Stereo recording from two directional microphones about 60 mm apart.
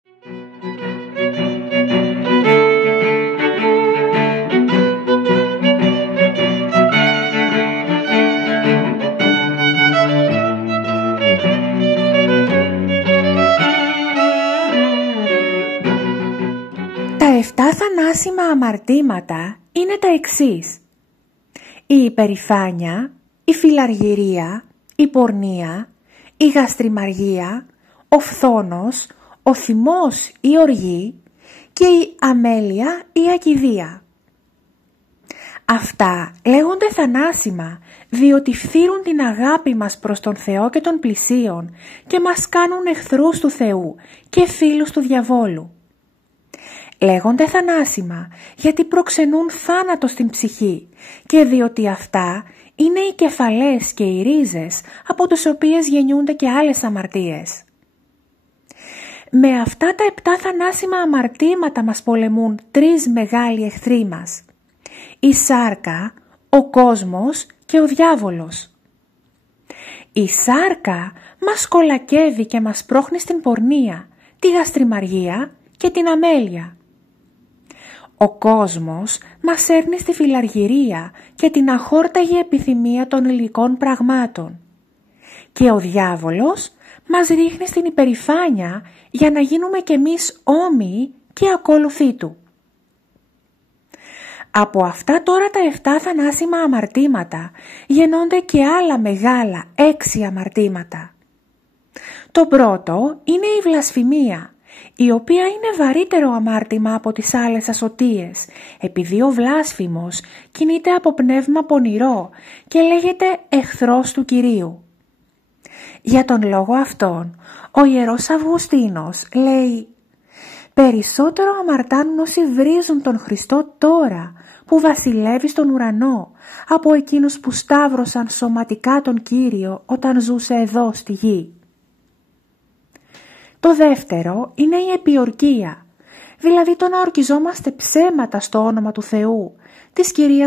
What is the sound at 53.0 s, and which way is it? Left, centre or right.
A woman's voice, left.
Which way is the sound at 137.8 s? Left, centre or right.
Left.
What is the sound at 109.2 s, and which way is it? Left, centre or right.
Speech, centre.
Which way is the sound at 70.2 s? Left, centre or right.
Left.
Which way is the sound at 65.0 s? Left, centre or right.
Left.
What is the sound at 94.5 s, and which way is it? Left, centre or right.
Speech, left.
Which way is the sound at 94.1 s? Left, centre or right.
Left.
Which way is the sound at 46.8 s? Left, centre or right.
Left.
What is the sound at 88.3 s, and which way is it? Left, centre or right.
Speech, left.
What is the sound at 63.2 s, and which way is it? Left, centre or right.
A woman's voice, left.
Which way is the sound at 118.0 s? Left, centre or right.
Centre.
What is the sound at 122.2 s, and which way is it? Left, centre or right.
A woman's voice, left.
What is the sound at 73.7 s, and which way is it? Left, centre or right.
A woman's voice, left.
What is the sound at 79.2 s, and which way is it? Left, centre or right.
A woman's voice, left.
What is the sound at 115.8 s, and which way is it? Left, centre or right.
A woman's voice, left.